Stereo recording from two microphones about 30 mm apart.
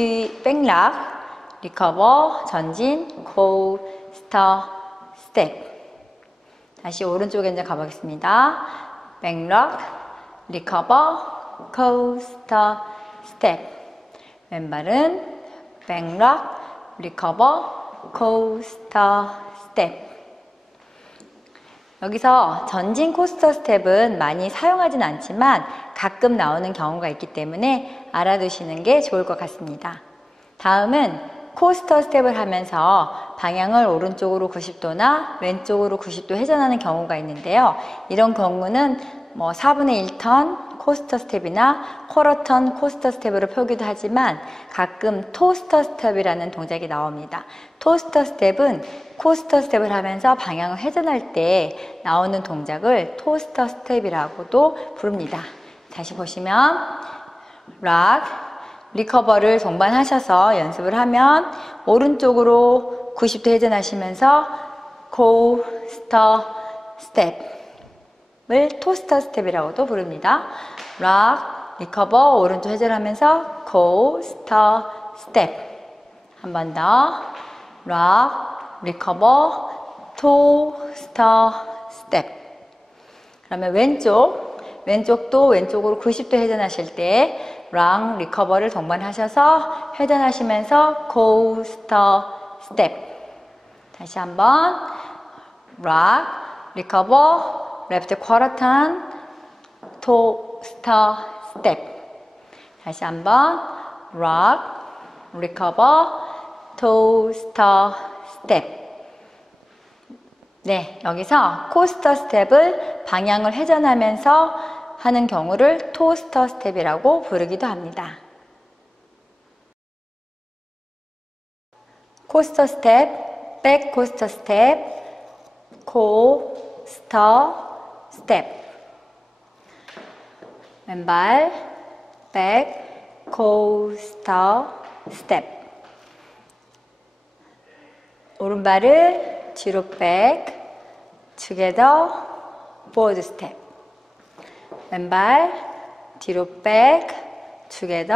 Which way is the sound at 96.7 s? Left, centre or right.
Centre.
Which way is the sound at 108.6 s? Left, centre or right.
Centre.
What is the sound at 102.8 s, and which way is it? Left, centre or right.
A woman's voice, centre.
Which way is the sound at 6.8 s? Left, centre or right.
Centre.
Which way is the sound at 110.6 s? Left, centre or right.
Centre.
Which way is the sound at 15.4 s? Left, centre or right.
Centre.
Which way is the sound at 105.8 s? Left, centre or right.
Centre.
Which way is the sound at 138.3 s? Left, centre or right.
Centre.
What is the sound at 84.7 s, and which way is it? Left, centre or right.
A woman's voice, centre.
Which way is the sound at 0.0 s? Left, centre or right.
Centre.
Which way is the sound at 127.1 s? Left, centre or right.
Centre.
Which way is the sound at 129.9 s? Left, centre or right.
Centre.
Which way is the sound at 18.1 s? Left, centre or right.
Centre.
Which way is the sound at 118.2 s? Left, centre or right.
Centre.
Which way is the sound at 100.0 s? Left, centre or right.
Centre.